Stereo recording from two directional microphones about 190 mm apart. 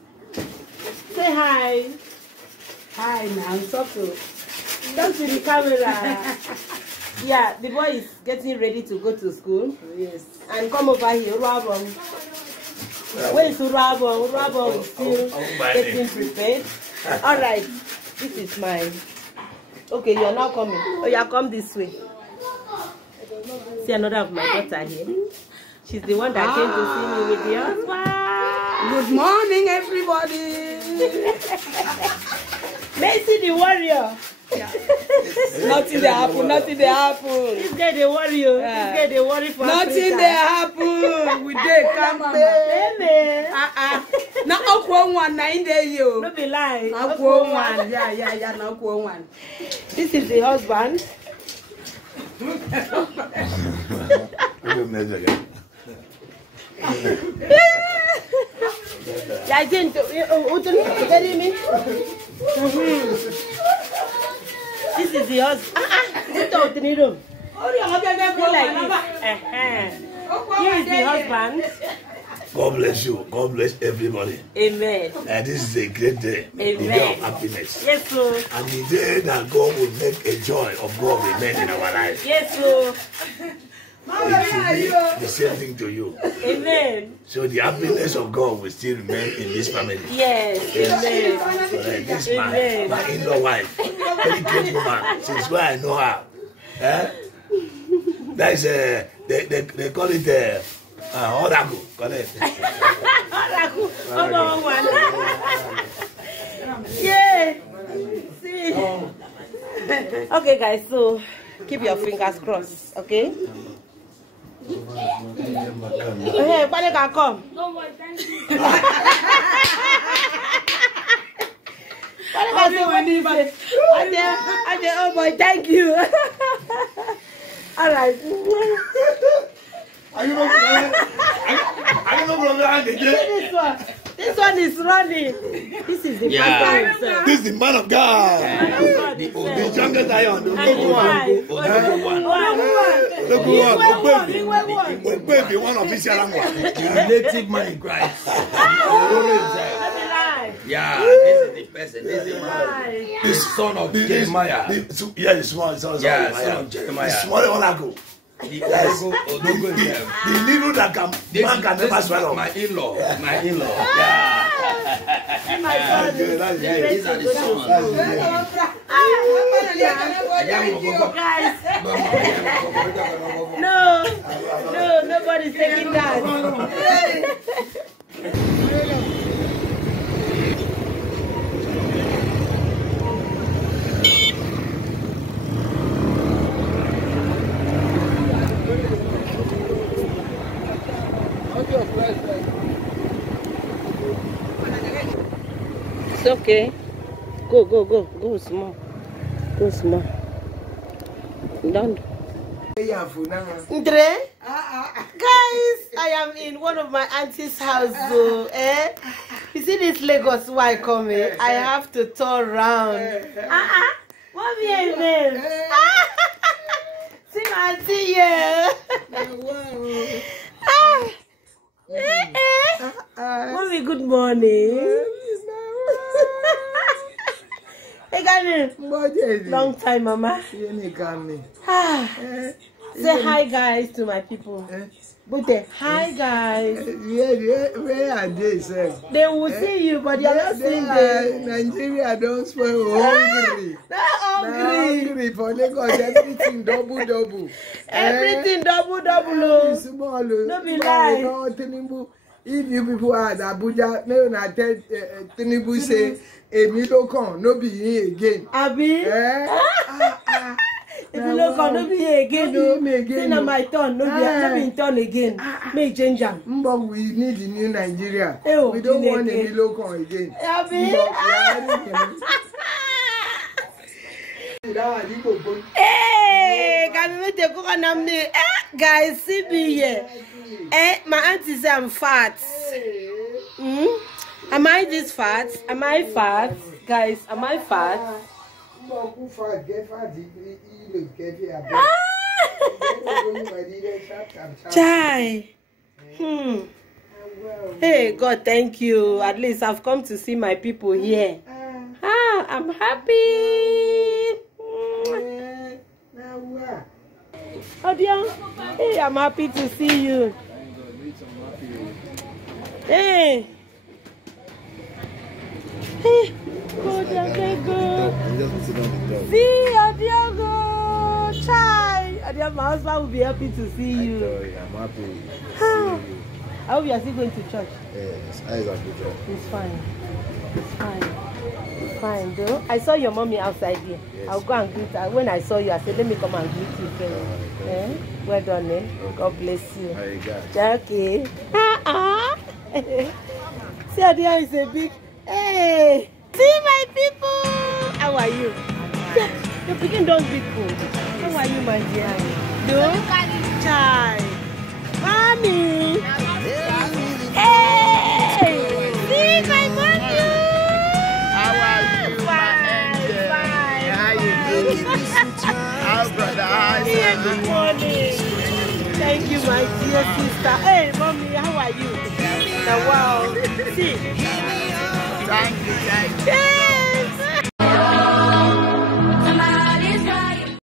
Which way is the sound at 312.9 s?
50° right (ahead or behind).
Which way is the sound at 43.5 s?
5° right (ahead or behind).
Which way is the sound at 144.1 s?
40° right (ahead or behind).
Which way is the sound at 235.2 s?
20° left (ahead or behind).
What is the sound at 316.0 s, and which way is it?
Speech, centre (ahead or behind).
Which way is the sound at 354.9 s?
Centre (ahead or behind).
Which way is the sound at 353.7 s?
5° right (ahead or behind).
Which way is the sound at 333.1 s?
10° left (ahead or behind).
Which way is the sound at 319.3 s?
10° left (ahead or behind).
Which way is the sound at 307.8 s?
10° right (ahead or behind).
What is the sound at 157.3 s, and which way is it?
Speech, 20° right (ahead or behind).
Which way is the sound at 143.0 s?
45° right (ahead or behind).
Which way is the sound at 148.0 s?
35° right (ahead or behind).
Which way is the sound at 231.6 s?
15° left (ahead or behind).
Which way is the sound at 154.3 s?
5° right (ahead or behind).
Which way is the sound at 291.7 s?
10° left (ahead or behind).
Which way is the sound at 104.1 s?
10° left (ahead or behind).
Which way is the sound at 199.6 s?
15° left (ahead or behind).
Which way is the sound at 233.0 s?
20° left (ahead or behind).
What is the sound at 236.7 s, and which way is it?
A man's voice, 5° right (ahead or behind).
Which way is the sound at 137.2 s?
45° right (ahead or behind).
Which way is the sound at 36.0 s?
Centre (ahead or behind).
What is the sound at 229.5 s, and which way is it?
A woman's voice, 20° left (ahead or behind).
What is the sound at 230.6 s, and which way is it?
Speech, 15° right (ahead or behind).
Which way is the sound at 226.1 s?
15° left (ahead or behind).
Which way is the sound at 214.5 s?
10° left (ahead or behind).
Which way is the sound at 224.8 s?
10° right (ahead or behind).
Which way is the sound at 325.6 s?
15° left (ahead or behind).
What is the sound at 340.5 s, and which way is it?
Baby cry, 15° left (ahead or behind).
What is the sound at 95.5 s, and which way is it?
A man's voice, 5° right (ahead or behind).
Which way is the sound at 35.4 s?
15° left (ahead or behind).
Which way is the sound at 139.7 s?
50° right (ahead or behind).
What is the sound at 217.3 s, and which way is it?
Hands, 10° left (ahead or behind).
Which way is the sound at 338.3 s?
15° left (ahead or behind).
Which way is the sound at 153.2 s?
20° right (ahead or behind).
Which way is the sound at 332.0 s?
15° left (ahead or behind).